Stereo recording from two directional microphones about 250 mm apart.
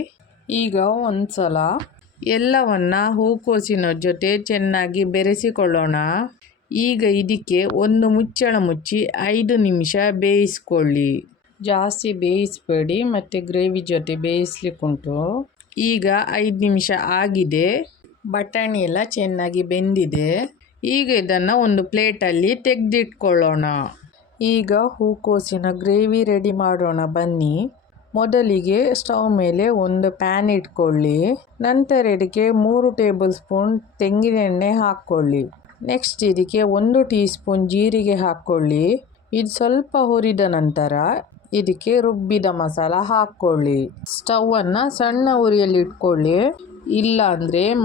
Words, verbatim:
ಈಗ ಒಂದು ಸಲ ಎಲ್ಲವನ್ನು ಹೂಕೋಸಿನ ಜೊತೆ ಚೆನ್ನಾಗಿ ಬೆರೆಸಿಕೊಳ್ಳೋಣ. ಈಗ ಇದಕ್ಕೆ ಒಂದು ಮುಚ್ಚಳ ಮುಚ್ಚಿ ಐದು ನಿಮಿಷ ಬೇಯಿಸ್ಕೊಳ್ಳಿ. ಜಾಸ್ತಿ ಬೇಯಿಸಬೇಡಿ, ಮತ್ತು ಗ್ರೇವಿ ಜೊತೆ ಬೇಯಿಸ್ಲಿಕ್ಕುಂಟು. ಈಗ ಐದು ನಿಮಿಷ ಆಗಿದೆ, ಬಟಾಣಿ ಎಲ್ಲ ಚೆನ್ನಾಗಿ ಬೆಂದಿದೆ. ಈಗ ಇದನ್ನು ಒಂದು ಪ್ಲೇಟಲ್ಲಿ ತೆಗೆದಿಟ್ಕೊಳ್ಳೋಣ. ಈಗ ಹೂಕೋಸಿನ ಗ್ರೇವಿ ರೆಡಿ ಮಾಡೋಣ ಬನ್ನಿ. ಮೊದಲಿಗೆ ಸ್ಟವ್ ಮೇಲೆ ಒಂದು ಪ್ಯಾನ್ ಇಟ್ಕೊಳ್ಳಿ. ನಂತರ ಇದಕ್ಕೆ ಮೂರು ಟೇಬಲ್ ಸ್ಪೂನ್ ತೆಂಗಿನ ಎಣ್ಣೆ ಹಾಕ್ಕೊಳ್ಳಿ. ನೆಕ್ಸ್ಟ್ ಇದಕ್ಕೆ ಒಂದು ಟೀ ಸ್ಪೂನ್ ಜೀರಿಗೆ ಹಾಕ್ಕೊಳ್ಳಿ. ಇದು ಸ್ವಲ್ಪ ಹುರಿದ ನಂತರ ಇದಕ್ಕೆ ರುಬ್ಬಿದ ಮಸಾಲ ಹಾಕ್ಕೊಳ್ಳಿ. ಸ್ಟವನ್ನು ಸಣ್ಣ ಉರಿಯಲ್ಲಿ ಇಟ್ಕೊಳ್ಳಿ, ಇಲ್ಲ ಅಂದರೆ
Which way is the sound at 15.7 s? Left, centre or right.
Left.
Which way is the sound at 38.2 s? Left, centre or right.
Left.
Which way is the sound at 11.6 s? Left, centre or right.
Left.